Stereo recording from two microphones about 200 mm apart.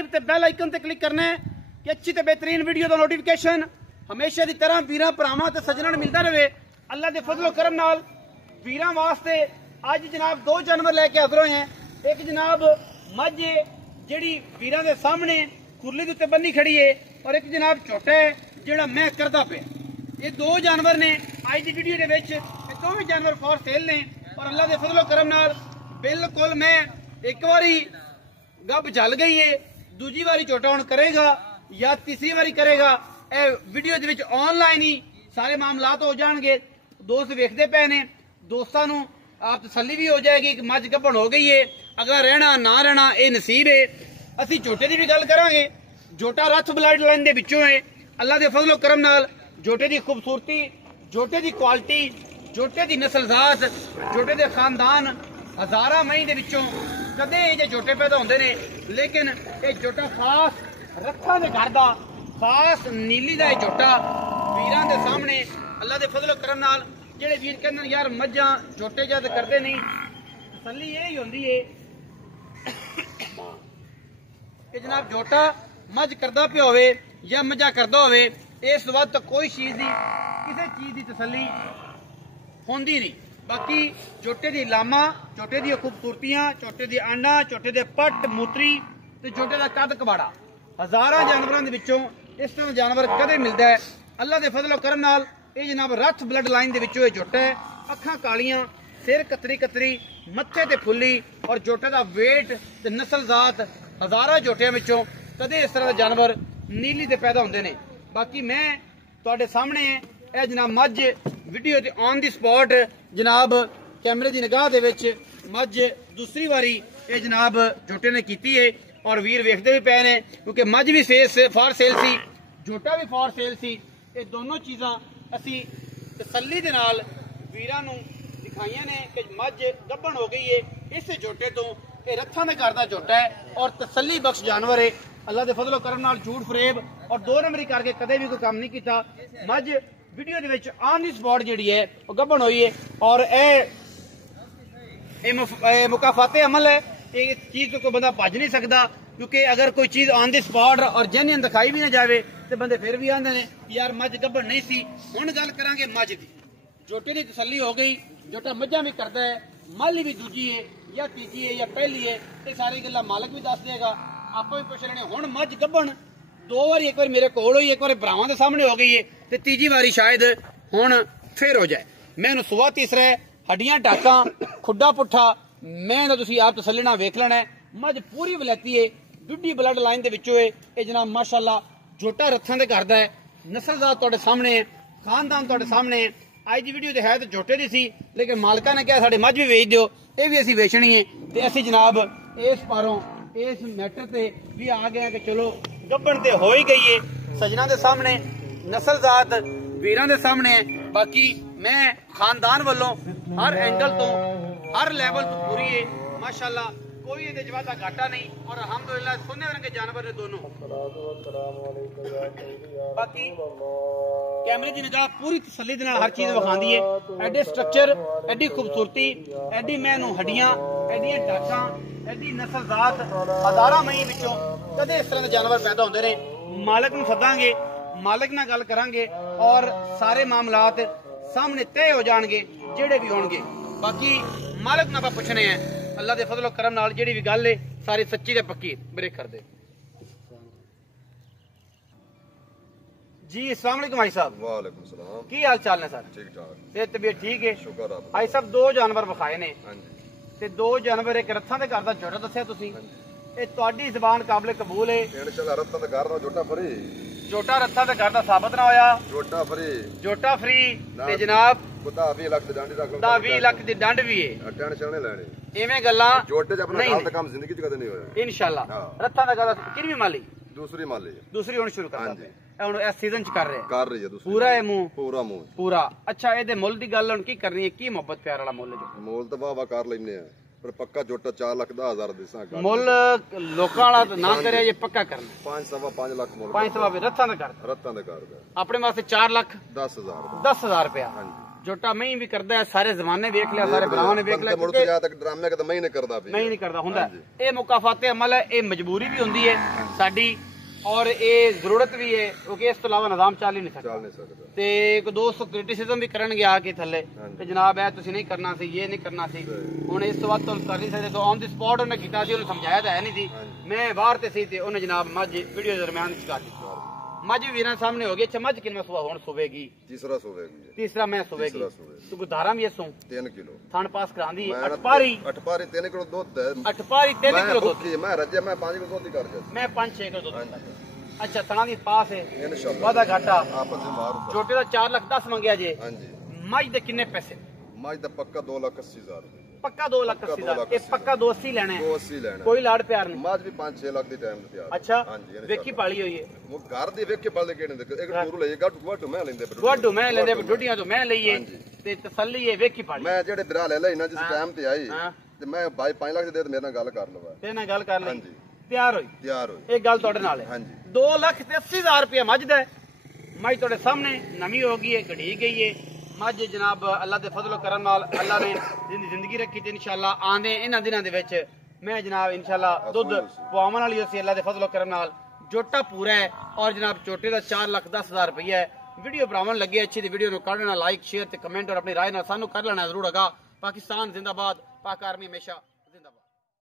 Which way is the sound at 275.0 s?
Centre (ahead or behind).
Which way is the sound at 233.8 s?
25° left (ahead or behind).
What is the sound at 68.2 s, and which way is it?
A man's voice, 60° left (ahead or behind).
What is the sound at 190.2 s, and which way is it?
A man's voice, 15° right (ahead or behind).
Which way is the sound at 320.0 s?
5° right (ahead or behind).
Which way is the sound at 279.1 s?
Centre (ahead or behind).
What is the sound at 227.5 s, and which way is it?
A man's voice, 35° left (ahead or behind).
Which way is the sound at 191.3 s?
30° right (ahead or behind).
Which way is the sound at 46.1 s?
35° left (ahead or behind).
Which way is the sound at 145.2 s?
50° left (ahead or behind).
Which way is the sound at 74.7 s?
60° left (ahead or behind).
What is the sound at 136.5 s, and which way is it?
A man's voice, 35° left (ahead or behind).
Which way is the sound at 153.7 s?
35° right (ahead or behind).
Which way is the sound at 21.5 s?
60° left (ahead or behind).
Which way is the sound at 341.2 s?
10° left (ahead or behind).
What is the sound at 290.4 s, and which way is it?
Speech, 10° left (ahead or behind).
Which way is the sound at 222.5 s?
20° left (ahead or behind).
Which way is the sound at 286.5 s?
5° left (ahead or behind).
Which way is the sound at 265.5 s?
10° left (ahead or behind).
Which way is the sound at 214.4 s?
25° left (ahead or behind).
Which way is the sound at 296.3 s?
10° left (ahead or behind).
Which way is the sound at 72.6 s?
45° left (ahead or behind).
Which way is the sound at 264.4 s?
5° right (ahead or behind).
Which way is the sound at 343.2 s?
Centre (ahead or behind).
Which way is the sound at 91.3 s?
60° left (ahead or behind).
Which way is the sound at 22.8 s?
60° left (ahead or behind).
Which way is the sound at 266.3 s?
10° right (ahead or behind).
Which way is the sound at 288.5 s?
5° left (ahead or behind).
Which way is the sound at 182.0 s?
45° right (ahead or behind).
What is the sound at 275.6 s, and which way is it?
Speech, 10° left (ahead or behind).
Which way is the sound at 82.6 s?
65° left (ahead or behind).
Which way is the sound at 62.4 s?
50° left (ahead or behind).